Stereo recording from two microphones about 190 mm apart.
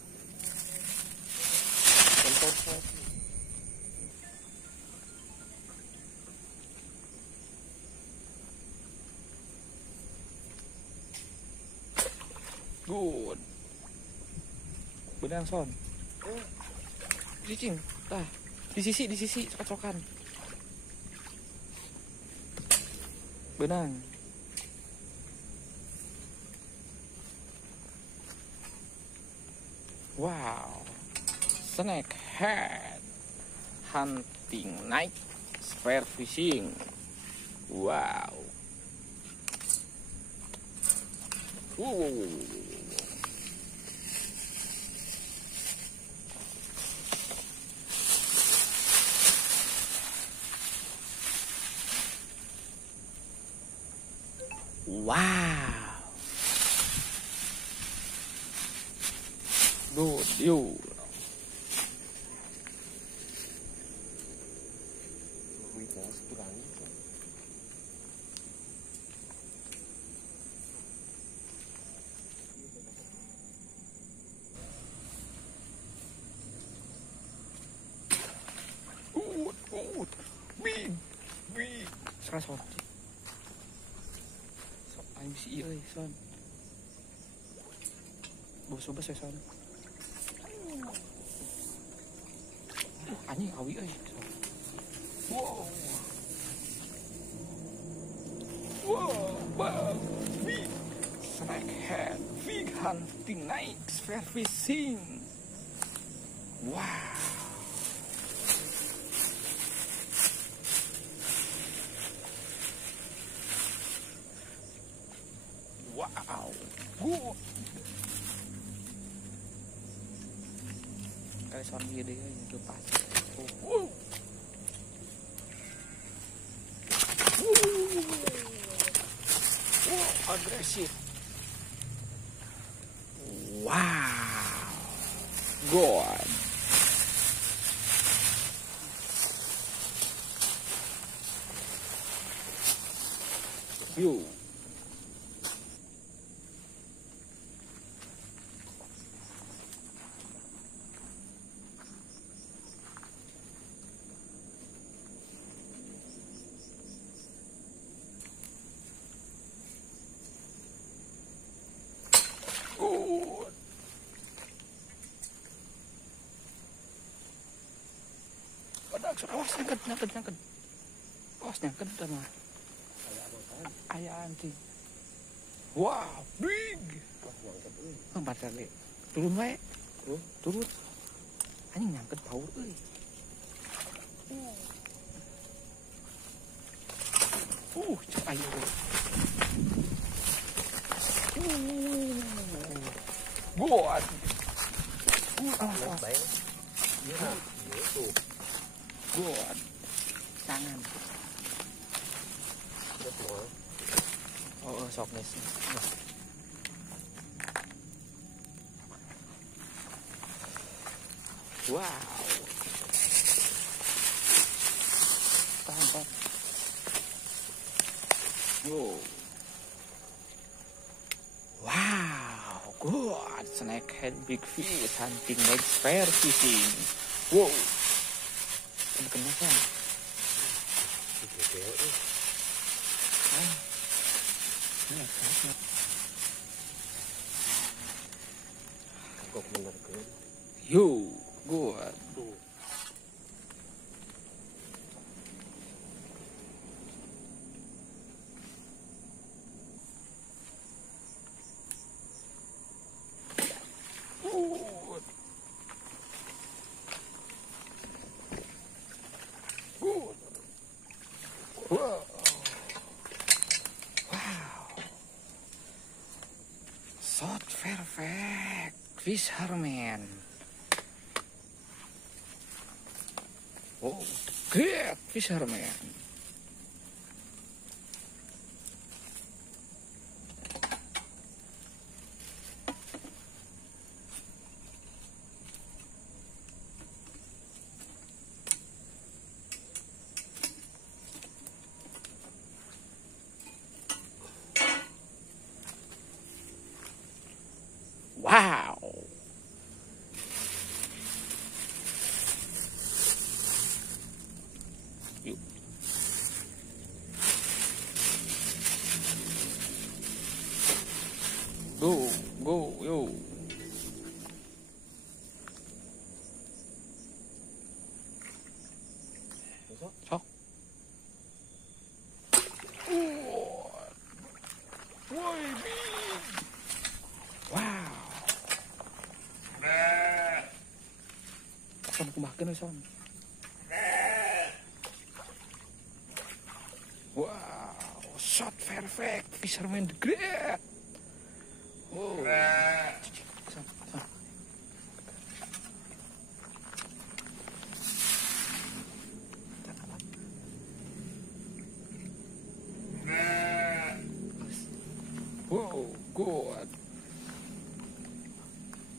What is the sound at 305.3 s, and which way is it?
Dog, 5° right (ahead or behind).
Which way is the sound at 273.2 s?
25° left (ahead or behind).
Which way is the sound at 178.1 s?
5° right (ahead or behind).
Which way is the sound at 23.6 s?
Centre (ahead or behind).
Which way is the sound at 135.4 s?
10° right (ahead or behind).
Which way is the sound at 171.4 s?
Centre (ahead or behind).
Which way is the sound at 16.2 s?
10° right (ahead or behind).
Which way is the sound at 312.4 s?
Centre (ahead or behind).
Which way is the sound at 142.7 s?
25° left (ahead or behind).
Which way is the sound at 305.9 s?
20° right (ahead or behind).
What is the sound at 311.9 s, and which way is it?
Speech, 15° right (ahead or behind).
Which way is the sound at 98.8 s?
Centre (ahead or behind).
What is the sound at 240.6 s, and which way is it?
Speech, centre (ahead or behind).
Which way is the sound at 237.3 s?
Centre (ahead or behind).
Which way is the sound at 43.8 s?
50° left (ahead or behind).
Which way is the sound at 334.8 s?
10° left (ahead or behind).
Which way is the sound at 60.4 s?
Centre (ahead or behind).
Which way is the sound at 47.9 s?
25° left (ahead or behind).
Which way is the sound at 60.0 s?
25° left (ahead or behind).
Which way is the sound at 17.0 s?
10° right (ahead or behind).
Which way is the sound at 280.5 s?
50° left (ahead or behind).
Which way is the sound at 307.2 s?
Centre (ahead or behind).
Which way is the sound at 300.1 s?
Centre (ahead or behind).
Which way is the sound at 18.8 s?
Centre (ahead or behind).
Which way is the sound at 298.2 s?
Centre (ahead or behind).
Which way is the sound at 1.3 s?
Centre (ahead or behind).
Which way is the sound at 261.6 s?
10° left (ahead or behind).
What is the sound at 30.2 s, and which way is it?
Mechanisms, 5° left (ahead or behind).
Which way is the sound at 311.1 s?
5° right (ahead or behind).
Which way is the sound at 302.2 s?
10° right (ahead or behind).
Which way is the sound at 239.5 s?
Centre (ahead or behind).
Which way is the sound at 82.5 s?
10° left (ahead or behind).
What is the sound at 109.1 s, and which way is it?
Rub, 10° right (ahead or behind).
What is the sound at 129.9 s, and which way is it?
Mechanisms, centre (ahead or behind).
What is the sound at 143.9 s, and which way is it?
Speech, centre (ahead or behind).